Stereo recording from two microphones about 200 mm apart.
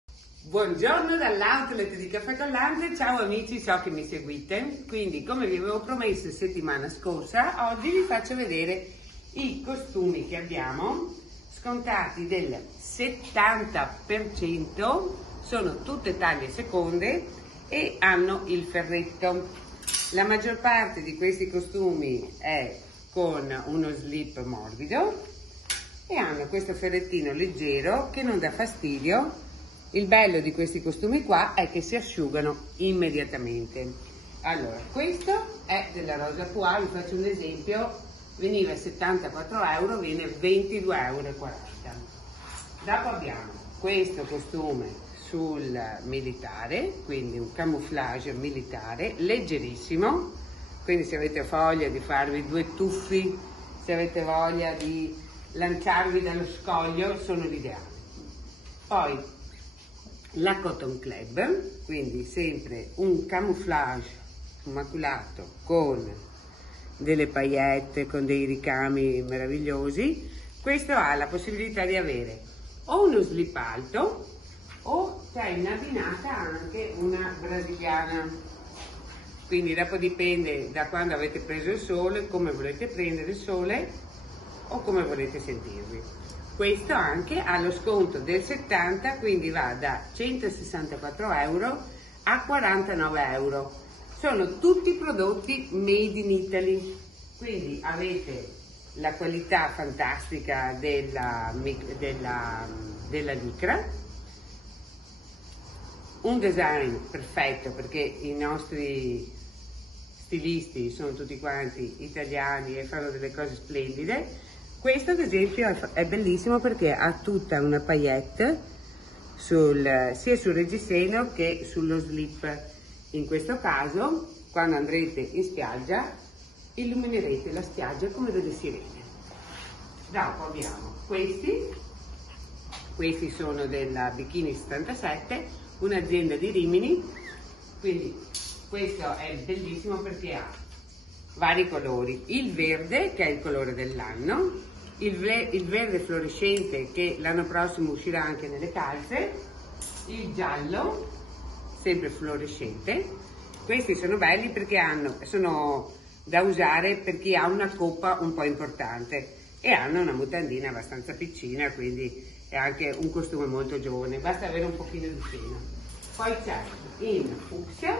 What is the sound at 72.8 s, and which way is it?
Speech, centre (ahead or behind).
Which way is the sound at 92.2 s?
15° right (ahead or behind).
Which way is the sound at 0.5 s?
15° right (ahead or behind).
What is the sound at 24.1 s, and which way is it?
Speech, 5° right (ahead or behind).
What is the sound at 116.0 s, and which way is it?
Speech, 15° right (ahead or behind).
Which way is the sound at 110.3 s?
Centre (ahead or behind).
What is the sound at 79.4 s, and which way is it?
Speech, 5° right (ahead or behind).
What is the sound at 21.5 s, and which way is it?
A woman's voice, 15° right (ahead or behind).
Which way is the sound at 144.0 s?
Centre (ahead or behind).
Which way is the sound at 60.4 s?
5° right (ahead or behind).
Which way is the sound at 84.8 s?
Centre (ahead or behind).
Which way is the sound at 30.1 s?
25° right (ahead or behind).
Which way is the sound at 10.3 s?
Centre (ahead or behind).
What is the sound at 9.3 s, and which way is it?
A woman's voice, 15° right (ahead or behind).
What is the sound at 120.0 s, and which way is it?
Speech, 15° right (ahead or behind).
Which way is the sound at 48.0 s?
Centre (ahead or behind).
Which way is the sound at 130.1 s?
Centre (ahead or behind).